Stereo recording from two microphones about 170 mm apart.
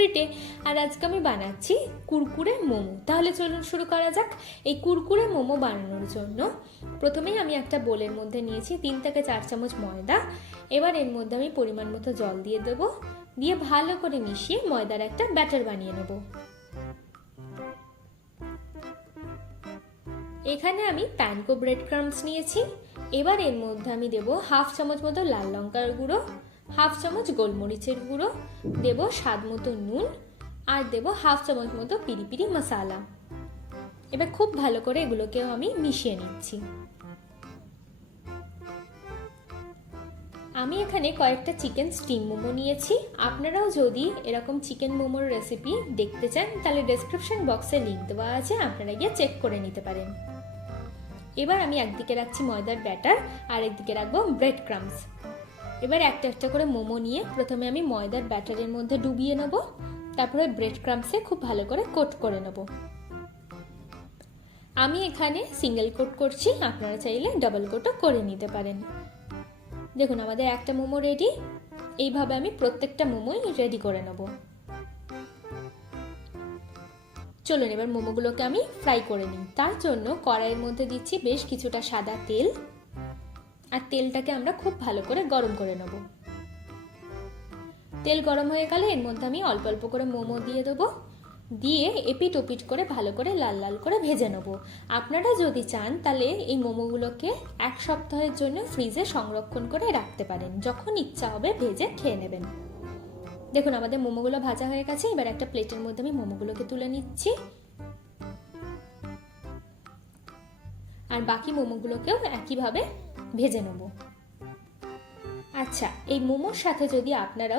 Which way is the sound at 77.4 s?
30° left (ahead or behind).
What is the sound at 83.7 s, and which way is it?
A woman's voice, 40° left (ahead or behind).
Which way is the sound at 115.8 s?
35° left (ahead or behind).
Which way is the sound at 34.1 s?
30° left (ahead or behind).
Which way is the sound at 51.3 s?
45° left (ahead or behind).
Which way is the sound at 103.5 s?
40° left (ahead or behind).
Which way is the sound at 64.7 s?
35° left (ahead or behind).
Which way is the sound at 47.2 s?
45° left (ahead or behind).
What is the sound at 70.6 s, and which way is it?
A woman's voice, 35° left (ahead or behind).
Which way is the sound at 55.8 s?
40° left (ahead or behind).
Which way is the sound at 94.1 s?
35° left (ahead or behind).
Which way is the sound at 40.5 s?
45° left (ahead or behind).